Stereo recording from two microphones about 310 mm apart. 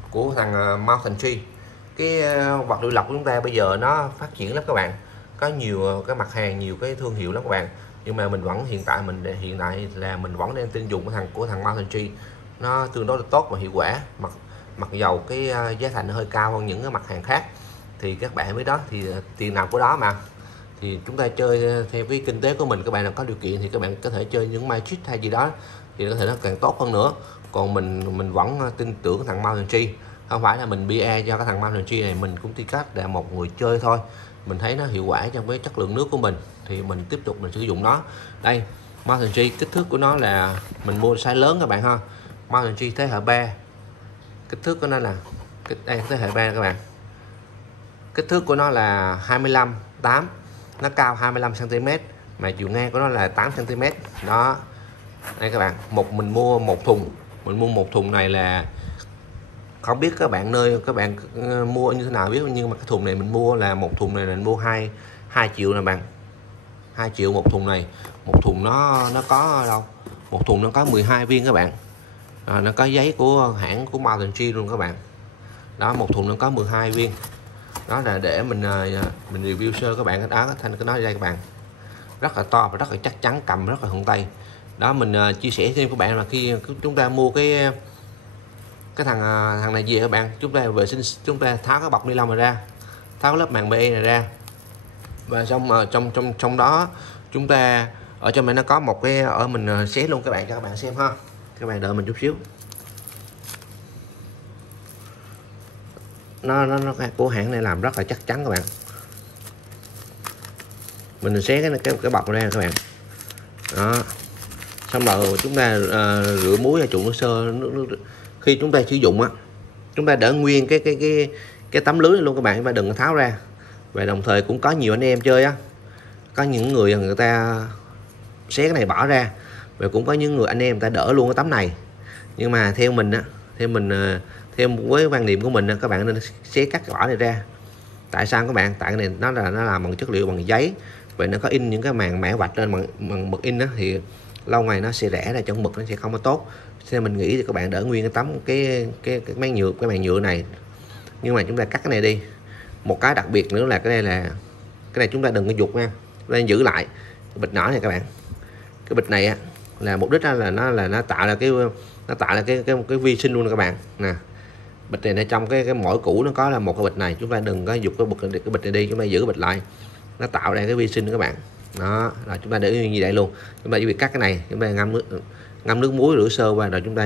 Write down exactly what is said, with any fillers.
của thằng Mountain Tree. Cái vật liệu lọc của chúng ta bây giờ nó phát triển lắm các bạn, có nhiều cái mặt hàng, nhiều cái thương hiệu lắm các bạn, nhưng mà mình vẫn hiện tại mình hiện tại là mình vẫn đang tin dùng của thằng của thằng Mountain Tree, nó tương đối là tốt và hiệu quả, mặc mặc dầu cái giá thành hơi cao hơn những cái mặt hàng khác. Thì các bạn biết đó, thì tiền nào của đó mà, thì chúng ta chơi theo cái kinh tế của mình. Các bạn nào có điều kiện thì các bạn có thể chơi những Magic hay gì đó thì có thể nó càng tốt hơn nữa. Còn mình mình vẫn tin tưởng thằng Mountain Tree, không phải là mình pê e cho cái thằng Mountain Tree này, mình cũng chỉ cách là một người chơi thôi, mình thấy nó hiệu quả trong cái chất lượng nước của mình thì mình tiếp tục mình sử dụng nó. Đây Mountain Tree, kích thước của nó là mình mua size lớn các bạn ha. Mountain Tree thế hệ ba, kích thước của nó là đây, thế hệ ba các bạn, kích thước của nó là hai mươi lăm tám, nó cao hai mươi lăm xăng ti mét mà chiều ngang của nó là tám xăng ti mét đó. Đây các bạn, một mình mua một thùng, mình mua một thùng này là không biết các bạn nơi các bạn mua như thế nào biết, nhưng mà cái thùng này mình mua là một thùng này là mình mua hai hai triệu nè bạn, hai triệu một thùng này. Một thùng nó nó có đâu, một thùng nó có mười hai viên các bạn, à, nó có giấy của hãng của Mountain Tree luôn các bạn đó. Một thùng nó có mười hai viên đó, là để mình mình review sơ các bạn đó. Thanh cái nói đây các bạn, rất là to và rất là chắc chắn, cầm rất là thuận tay đó. Mình uh, chia sẻ thêm các bạn là khi chúng ta mua cái cái thằng uh, thằng này về các bạn, chúng ta vệ sinh, chúng ta tháo cái bọc ni lông này ra, tháo cái lớp màng pê e này ra, và trong uh, trong trong trong đó chúng ta ở trong này nó có một cái ở mình uh, xé luôn các bạn cho các bạn xem ha. Các bạn đợi mình chút xíu, nó nó nó của hãng này làm rất là chắc chắn các bạn. Mình xé cái cái, cái bọc ra các bạn đó, xong rồi chúng ta uh, rửa muối và trụng nước sơ. Nước, nước, khi chúng ta sử dụng á, chúng ta để nguyên cái cái cái cái tấm lưới này luôn các bạn, và đừng có tháo ra. Và đồng thời cũng có nhiều anh em chơi á, có những người người ta xé cái này bỏ ra, và cũng có những người anh em người ta đỡ luôn cái tấm này. Nhưng mà theo mình á, theo mình uh, theo với quan niệm của mình các bạn nên xé cắt cái vỏ này ra. Tại sao các bạn? Tại cái này nó là nó làm bằng chất liệu bằng giấy, vậy nó có in những cái màng mẻ vạch lên bằng, bằng mực in đó, thì lâu ngày nó sẽ rẽ ra trong mực, nó sẽ không có tốt. Nên mình nghĩ thì các bạn đỡ nguyên cái tấm cái cái cái màng nhựa cái màng nhựa này, nhưng mà chúng ta cắt cái này đi. Một cái đặc biệt nữa là cái này là cái này chúng ta đừng có dục nha, nên giữ lại cái bịch nhỏ này các bạn. Cái bịch này á là mục đích là nó là nó tạo ra cái nó tạo ra cái cái cái vi sinh luôn các bạn nè. Bịch này, này trong cái cái mỗi củ nó có là một cái bịch này, chúng ta đừng có dục cái bịch cái bịch này đi, chúng ta giữ cái bịch lại, nó tạo ra cái vi sinh các bạn đó. Là chúng ta để như vậy luôn, chúng ta chỉ việc cắt cái này, chúng ta ngâm nước ngâm nước muối rửa sơ qua rồi chúng ta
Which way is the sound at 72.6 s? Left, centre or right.
Left.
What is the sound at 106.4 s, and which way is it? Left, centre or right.
Speech, centre.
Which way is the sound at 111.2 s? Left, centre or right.
Centre.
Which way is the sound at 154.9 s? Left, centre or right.
Centre.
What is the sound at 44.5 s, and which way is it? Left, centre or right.
Speech, centre.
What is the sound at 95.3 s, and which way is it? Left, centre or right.
A man's voice, centre.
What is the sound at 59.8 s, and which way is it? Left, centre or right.
Speech, centre.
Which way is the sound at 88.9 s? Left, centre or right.
Centre.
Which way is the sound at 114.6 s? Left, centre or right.
Centre.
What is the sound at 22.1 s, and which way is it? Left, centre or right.
Speech, centre.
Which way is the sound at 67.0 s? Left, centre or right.
Centre.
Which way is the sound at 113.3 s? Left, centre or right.
Centre.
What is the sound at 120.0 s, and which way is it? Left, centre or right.
Speech, centre.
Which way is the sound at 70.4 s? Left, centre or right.
Left.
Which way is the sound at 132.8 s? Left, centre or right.
Centre.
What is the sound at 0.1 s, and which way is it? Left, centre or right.
Speech, centre.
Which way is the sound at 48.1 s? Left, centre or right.
Centre.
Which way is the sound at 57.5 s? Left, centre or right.
Left.